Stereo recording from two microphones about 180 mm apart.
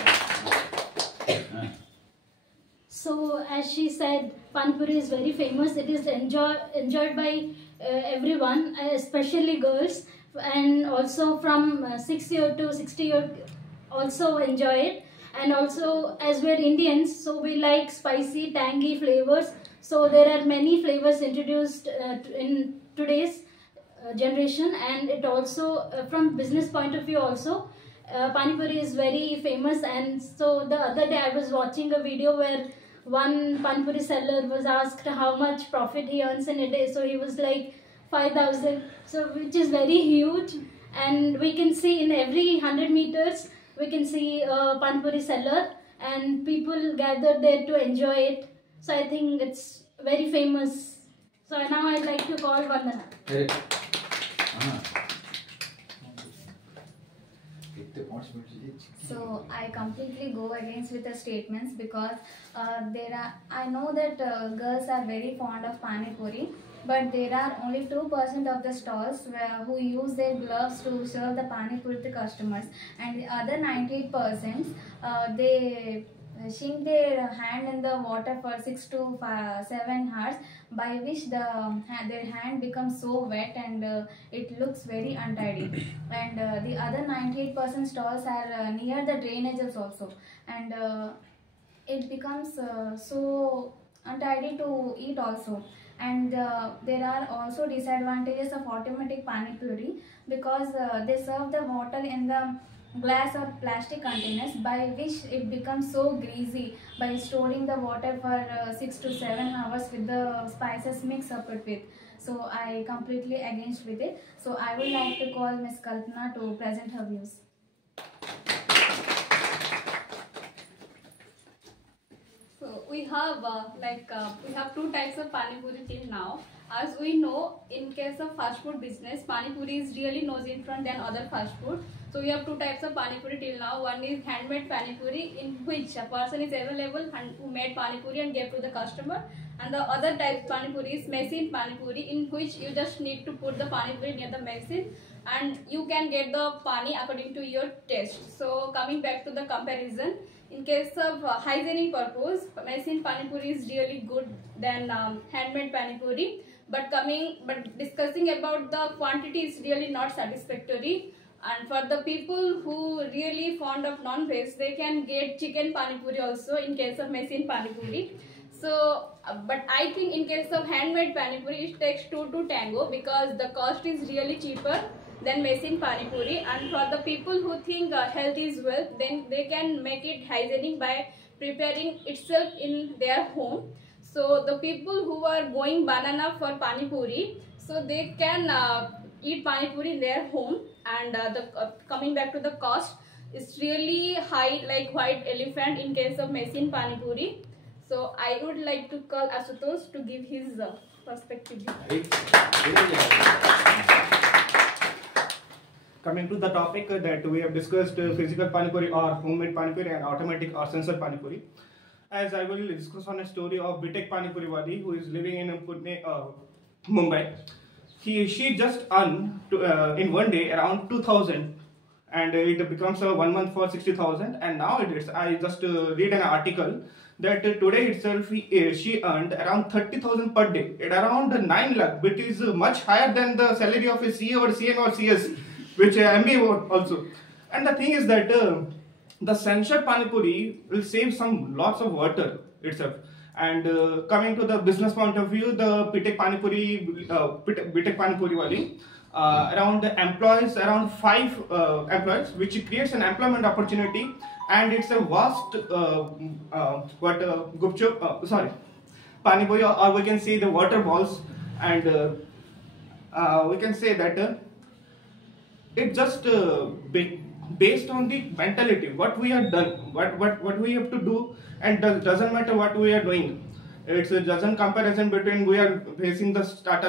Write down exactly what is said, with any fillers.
So, as she said, Pani Puri is very famous. It is enjoy, enjoyed by uh, everyone, especially girls, and also from uh, six year to sixty year also enjoy it. And also, as we are Indians, so we like spicy, tangy flavors. So there are many flavors introduced uh, in today's uh, generation, and it also uh, from business point of view also. Uh, Pani Puri is very famous. And so the other day I was watching a video where one Pani Puri seller was asked how much profit he earns in a day. So he was like five thousand, so which is very huge. And we can see in every one hundred meters we can see a Pani Puri seller, and people gather there to enjoy it. So I think it's very famous. So now I'd like to call Vandana. Hey. So I completely go against with the statements, because uh, there are, I know that uh, girls are very fond of Pani Puri, but there are only two percent of the stalls where, who use their gloves to serve the Pani Puri to customers, and the other ninety-eight percent uh, they sink their hand in the water for six to five, seven hours, by which the their hand becomes so wet and uh, it looks very untidy. And uh, the other ninety-eight percent stalls are uh, near the drainages also, and uh, it becomes uh, so untidy to eat also. And uh, there are also disadvantages of automatic Pani Puri, because uh, they serve the water in the glass or plastic containers, by which it becomes so greasy by storing the water for uh, six to seven hours with the spices mixed up with. So I completely against with it. So I would like to call Miss Kalpana to present her views. So we have uh, like uh, we have two types of Pani Puri till now. As we know, in case of fast food business, Pani Puri is really nose in front than other fast food. So we have two types of Pani Puri till now. One is handmade Pani Puri, in which a person is available and who made Pani Puri and gave to the customer. And the other type Pani Puri is machine Pani Puri, in which you just need to put the Pani Puri near the machine and you can get the Pani according to your taste. So coming back to the comparison, in case of uh, hygienic purpose, machine Pani Puri is really good than um, handmade Pani Puri. But coming, but discussing about the quantity is really not satisfactory. And for the people who really fond of non-veg, they can get chicken Pani Puri also in case of machine Pani Puri. So, uh, but I think in case of handmade Pani Puri, it takes two to tango, because the cost is really cheaper than machine Pani Puri. And for the people who think uh, health is wealth, then they can make it hygienic by preparing itself in their home. So the people who are going banana for Pani Puri, so they can uh, eat Pani Puri in their home. And uh, the uh, coming back to the cost, it's really high like white elephant in case of machine Pani Puri. So I would like to call Asutosh to give his uh, perspective. Coming to the topic uh, that we have discussed, uh, physical Pani Puri or homemade Pani Puri and automatic or sensor Pani Puri. As I will discuss on a story of B Tech Pani Puri Wadi, who is living in Pune, uh, Mumbai. He, she just earned to, uh, in one day around two thousand, and it becomes a uh, one month for sixty thousand. And nowadays, I just uh, read an article that uh, today itself he, uh, she earned around thirty thousand per day at around nine lakh, which is uh, much higher than the salary of a C A or C N or C S, which uh, M B A also. And the thing is that uh, the censored Pani Puri will save some lots of water itself. And uh, coming to the business point of view, the B Tech Pani Puri, uh, B Tech Pani Puri Wali, uh, around the employs, around five uh, employees, which creates an employment opportunity, and it's a vast, uh, uh, what, uh, Gupchup, uh, sorry, Pani Puri, or we can say the water balls, and uh, uh, we can say that uh, it just uh, based on the mentality, what we have done, what, what, what we have to do, and does, doesn't matter what we are doing. It's a doesn't comparison between we are facing the startup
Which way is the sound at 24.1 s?
20° left (ahead or behind).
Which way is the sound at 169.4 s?
20° left (ahead or behind).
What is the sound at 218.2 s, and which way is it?
Speech, 15° left (ahead or behind).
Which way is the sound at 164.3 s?
15° left (ahead or behind).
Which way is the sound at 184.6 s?
15° left (ahead or behind).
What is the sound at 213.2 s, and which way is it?
Speech, 20° left (ahead or behind).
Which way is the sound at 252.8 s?
20° left (ahead or behind).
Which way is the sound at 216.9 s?
15° left (ahead or behind).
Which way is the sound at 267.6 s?
15° left (ahead or behind).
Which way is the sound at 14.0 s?
15° left (ahead or behind).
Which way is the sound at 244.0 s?
20° left (ahead or behind).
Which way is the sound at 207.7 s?
15° left (ahead or behind).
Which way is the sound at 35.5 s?
15° left (ahead or behind).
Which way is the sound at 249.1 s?
20° left (ahead or behind).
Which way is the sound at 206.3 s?
15° left (ahead or behind).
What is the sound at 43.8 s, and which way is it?
A woman's voice, 15° left (ahead or behind).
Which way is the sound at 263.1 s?
15° left (ahead or behind).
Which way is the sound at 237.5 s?
15° left (ahead or behind).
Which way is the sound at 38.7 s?
15° left (ahead or behind).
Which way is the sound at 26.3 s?
15° left (ahead or behind).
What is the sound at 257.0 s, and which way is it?
A man's voice, 20° left (ahead or behind).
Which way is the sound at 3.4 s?
15° left (ahead or behind).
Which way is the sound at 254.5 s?
20° left (ahead or behind).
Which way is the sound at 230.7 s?
15° left (ahead or behind).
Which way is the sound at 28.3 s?
15° left (ahead or behind).